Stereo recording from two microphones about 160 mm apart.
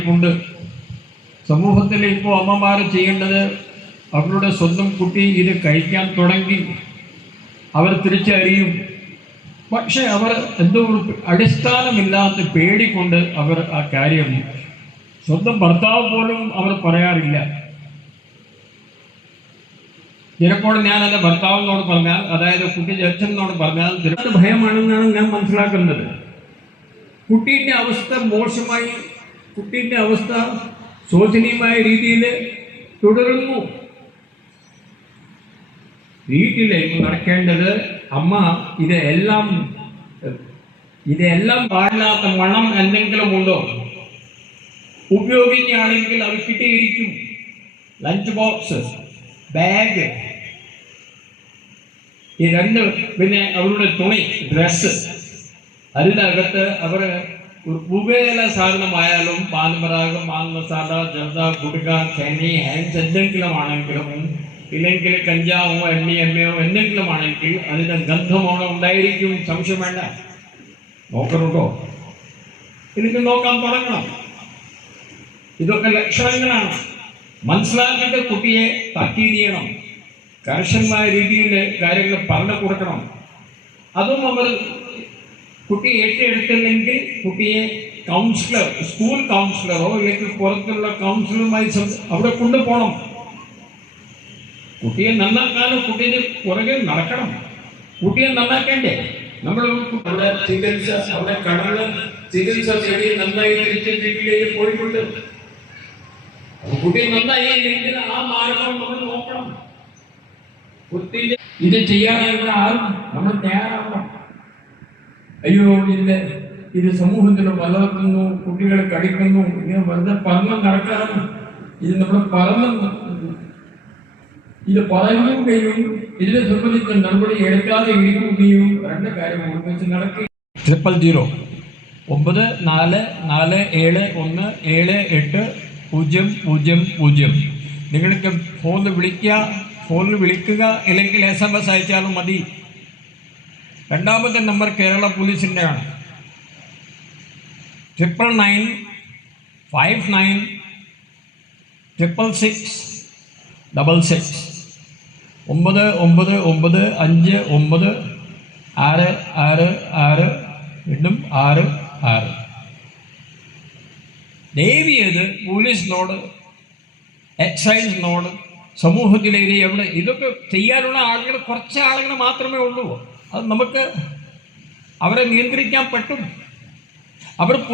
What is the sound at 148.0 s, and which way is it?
A man's voice, 35° left (ahead or behind).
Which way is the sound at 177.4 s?
35° left (ahead or behind).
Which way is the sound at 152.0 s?
30° left (ahead or behind).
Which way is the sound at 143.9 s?
35° left (ahead or behind).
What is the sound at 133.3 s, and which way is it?
A man's voice, 35° left (ahead or behind).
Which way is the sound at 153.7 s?
30° left (ahead or behind).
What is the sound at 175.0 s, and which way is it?
A man's voice, 35° left (ahead or behind).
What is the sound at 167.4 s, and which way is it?
A man's voice, 35° left (ahead or behind).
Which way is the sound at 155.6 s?
30° left (ahead or behind).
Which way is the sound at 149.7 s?
35° left (ahead or behind).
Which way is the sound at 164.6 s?
35° left (ahead or behind).